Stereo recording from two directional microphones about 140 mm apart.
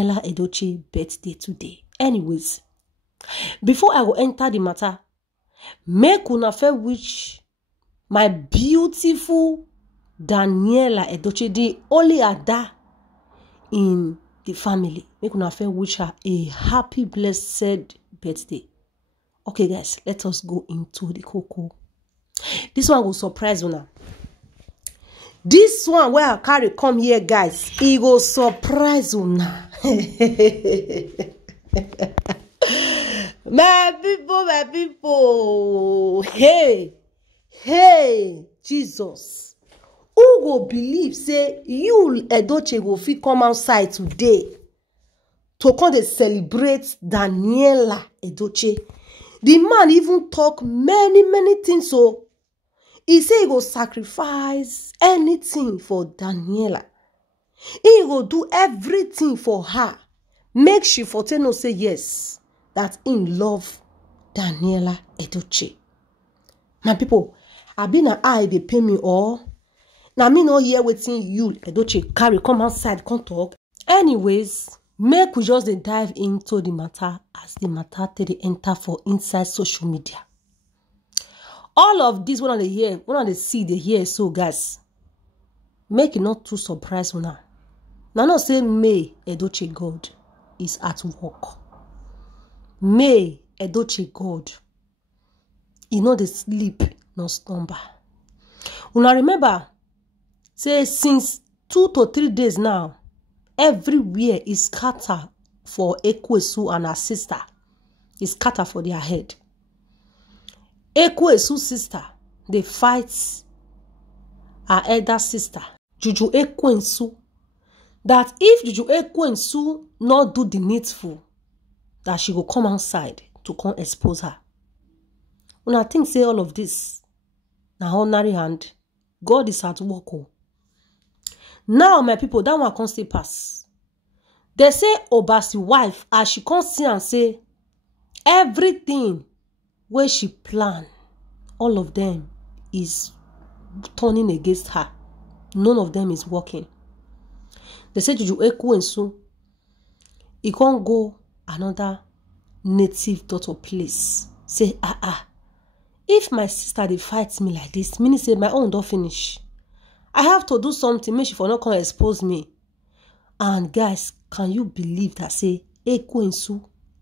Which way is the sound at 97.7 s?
40° left (ahead or behind).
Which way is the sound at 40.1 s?
20° left (ahead or behind).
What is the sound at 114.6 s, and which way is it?
A woman's voice, 35° left (ahead or behind).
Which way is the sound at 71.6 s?
45° left (ahead or behind).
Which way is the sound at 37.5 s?
25° left (ahead or behind).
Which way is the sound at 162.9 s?
45° left (ahead or behind).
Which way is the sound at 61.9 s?
35° left (ahead or behind).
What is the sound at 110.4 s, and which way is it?
Speech, 40° left (ahead or behind).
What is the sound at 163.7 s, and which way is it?
A woman's voice, 45° left (ahead or behind).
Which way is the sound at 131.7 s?
40° left (ahead or behind).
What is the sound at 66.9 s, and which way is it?
A woman's voice, 30° left (ahead or behind).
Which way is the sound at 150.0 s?
45° left (ahead or behind).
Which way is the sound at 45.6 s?
30° left (ahead or behind).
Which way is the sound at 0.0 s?
45° left (ahead or behind).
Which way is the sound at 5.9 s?
50° left (ahead or behind).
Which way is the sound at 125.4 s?
50° left (ahead or behind).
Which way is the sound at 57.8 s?
20° left (ahead or behind).